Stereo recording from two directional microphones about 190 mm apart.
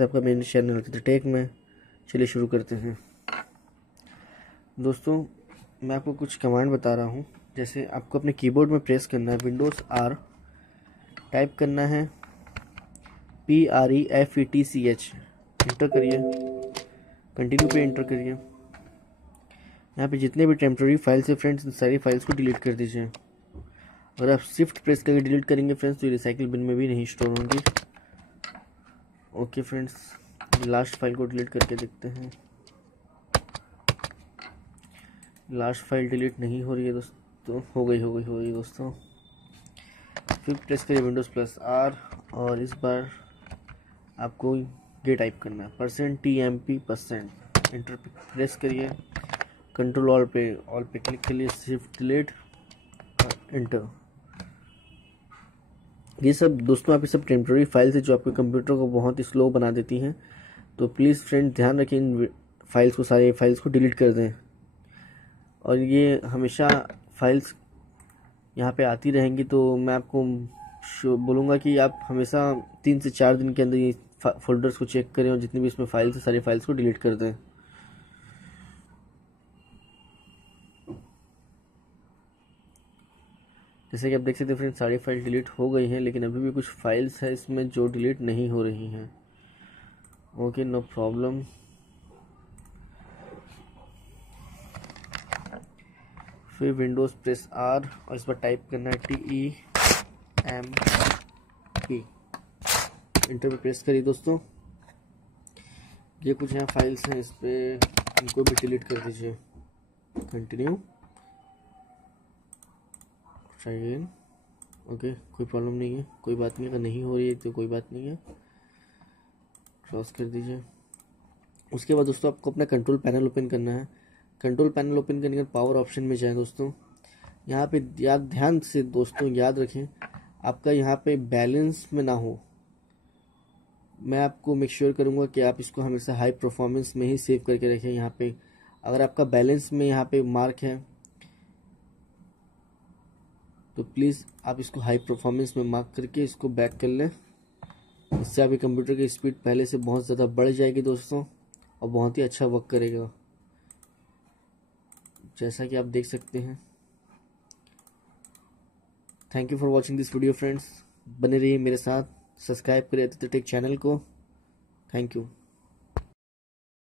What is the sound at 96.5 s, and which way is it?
Speech, 35° left (ahead or behind).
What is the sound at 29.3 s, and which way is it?
Speech, 35° left (ahead or behind).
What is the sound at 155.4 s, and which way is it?
Speech, 40° left (ahead or behind).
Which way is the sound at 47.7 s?
40° left (ahead or behind).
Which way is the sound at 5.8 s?
40° left (ahead or behind).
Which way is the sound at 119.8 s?
40° left (ahead or behind).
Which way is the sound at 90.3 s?
35° left (ahead or behind).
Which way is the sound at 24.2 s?
40° left (ahead or behind).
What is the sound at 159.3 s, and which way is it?
Speech, 40° left (ahead or behind).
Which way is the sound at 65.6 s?
35° left (ahead or behind).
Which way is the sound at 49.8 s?
30° left (ahead or behind).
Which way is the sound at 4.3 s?
35° left (ahead or behind).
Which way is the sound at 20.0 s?
35° left (ahead or behind).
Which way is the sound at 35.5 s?
35° left (ahead or behind).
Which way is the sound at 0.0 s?
40° left (ahead or behind).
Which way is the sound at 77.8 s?
35° left (ahead or behind).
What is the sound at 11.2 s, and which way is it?
Speech, 45° left (ahead or behind).